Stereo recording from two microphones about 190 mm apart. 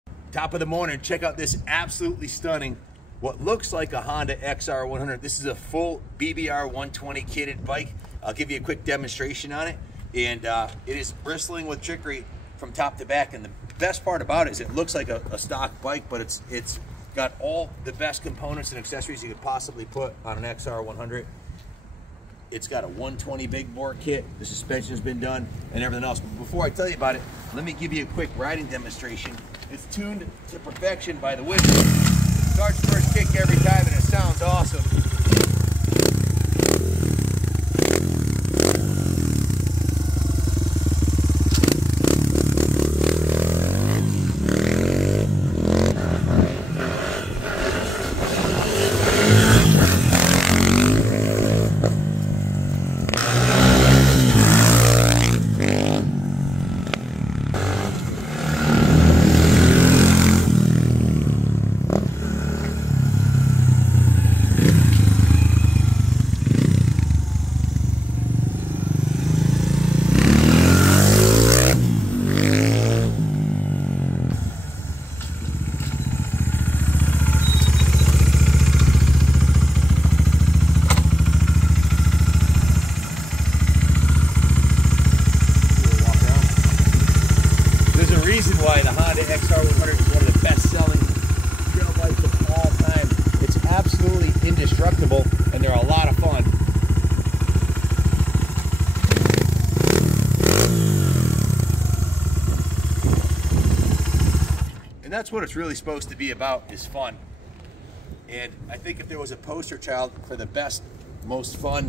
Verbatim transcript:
Top of the morning, check out this absolutely stunning, what looks like a Honda X R one hundred. This is a full B B R one twenty kitted bike. I'll give you a quick demonstration on it. And uh, it is bristling with trickery from top to back. And the best part about it is it looks like a, a stock bike, but it's it's got all the best components and accessories you could possibly put on an X R one hundred. It's got a one twenty big bore kit. The suspension's been done and everything else. But before I tell you about it, let me give you a quick riding demonstration. It's tuned to perfection by the whistle. It starts first kick every time and it sounds awesome. Why the Honda X R one hundred is one of the best-selling trail bikes of all time. It's absolutely indestructible, and they're a lot of fun. And that's what it's really supposed to be about, is fun. And I think if there was a poster child for the best, most fun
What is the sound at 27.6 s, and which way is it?
Speech, 5° left (ahead or behind).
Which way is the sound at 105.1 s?
Centre (ahead or behind).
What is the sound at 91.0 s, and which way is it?
Vehicle, 5° right (ahead or behind).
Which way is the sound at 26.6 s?
20° left (ahead or behind).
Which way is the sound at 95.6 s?
35° right (ahead or behind).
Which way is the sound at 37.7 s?
10° left (ahead or behind).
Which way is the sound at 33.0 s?
Centre (ahead or behind).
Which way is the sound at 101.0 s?
10° right (ahead or behind).